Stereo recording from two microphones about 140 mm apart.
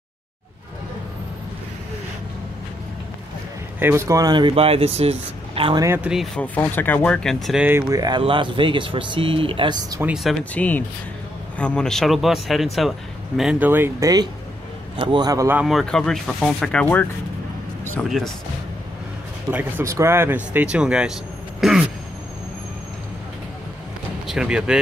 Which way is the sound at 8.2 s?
35° right (ahead or behind).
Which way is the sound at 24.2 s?
5° right (ahead or behind).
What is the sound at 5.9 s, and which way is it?
Speech, 5° right (ahead or behind).